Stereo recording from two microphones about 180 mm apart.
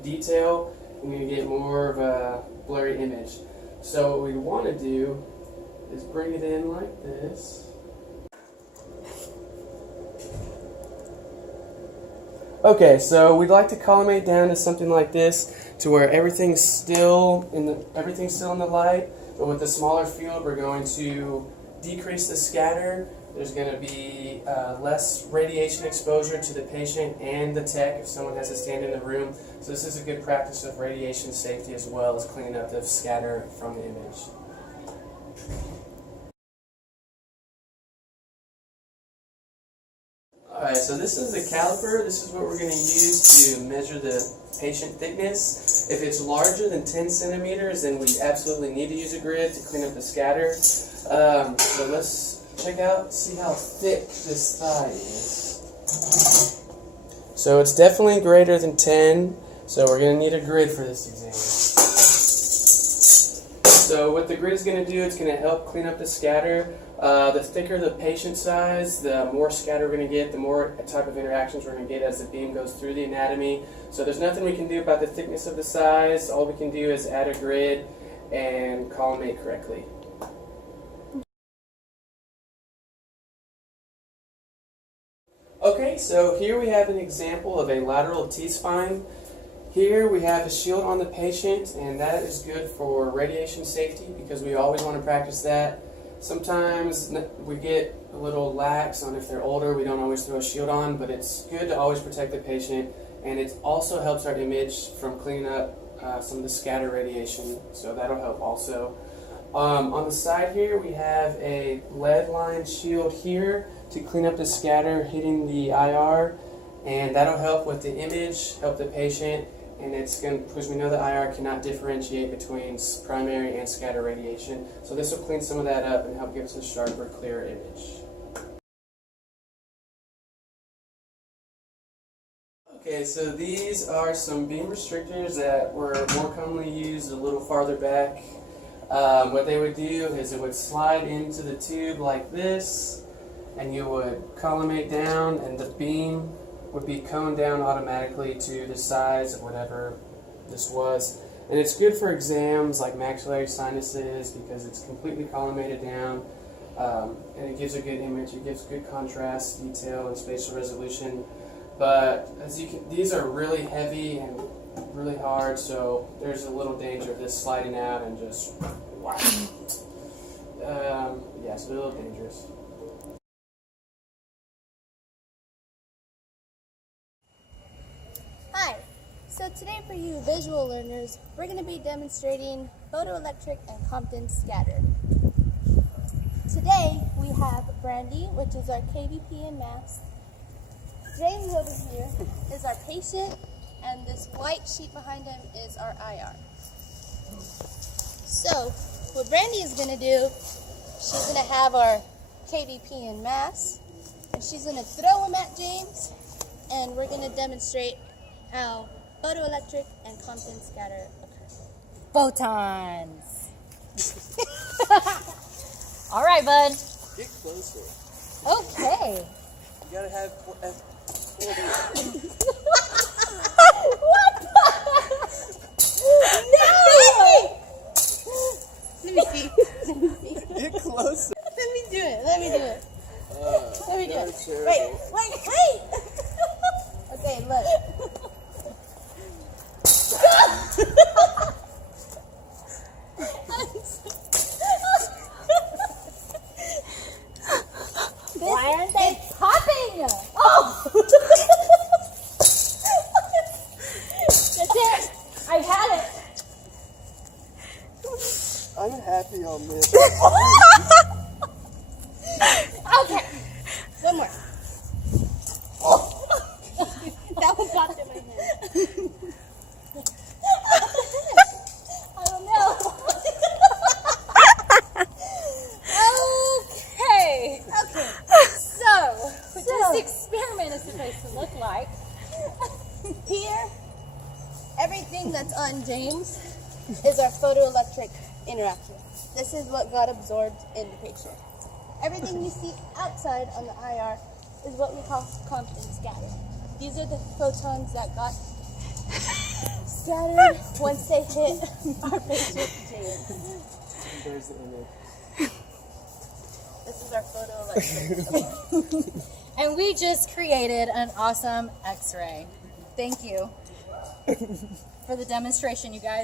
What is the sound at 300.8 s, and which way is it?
Speech, 25° left (ahead or behind).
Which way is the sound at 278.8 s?
5° left (ahead or behind).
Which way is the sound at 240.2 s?
45° left (ahead or behind).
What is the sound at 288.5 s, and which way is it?
Speech, 30° left (ahead or behind).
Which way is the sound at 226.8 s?
60° left (ahead or behind).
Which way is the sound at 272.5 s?
Centre (ahead or behind).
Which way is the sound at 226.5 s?
40° left (ahead or behind).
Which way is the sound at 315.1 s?
5° right (ahead or behind).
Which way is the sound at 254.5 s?
40° right (ahead or behind).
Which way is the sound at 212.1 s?
20° right (ahead or behind).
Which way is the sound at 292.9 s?
15° left (ahead or behind).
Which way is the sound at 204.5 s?
15° left (ahead or behind).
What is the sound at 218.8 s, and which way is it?
Speech, 15° right (ahead or behind).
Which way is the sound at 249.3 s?
Centre (ahead or behind).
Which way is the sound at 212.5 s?
10° right (ahead or behind).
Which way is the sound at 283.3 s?
30° left (ahead or behind).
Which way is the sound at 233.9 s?
30° left (ahead or behind).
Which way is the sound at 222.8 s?
60° left (ahead or behind).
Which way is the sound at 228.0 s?
15° right (ahead or behind).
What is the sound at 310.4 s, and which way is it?
A woman's voice, 10° right (ahead or behind).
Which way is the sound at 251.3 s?
5° left (ahead or behind).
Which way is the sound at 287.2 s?
30° left (ahead or behind).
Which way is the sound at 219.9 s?
10° right (ahead or behind).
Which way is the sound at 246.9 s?
20° right (ahead or behind).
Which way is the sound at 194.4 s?
15° left (ahead or behind).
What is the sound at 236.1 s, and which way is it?
Laughter, 15° left (ahead or behind).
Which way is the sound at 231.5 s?
50° left (ahead or behind).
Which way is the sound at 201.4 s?
25° left (ahead or behind).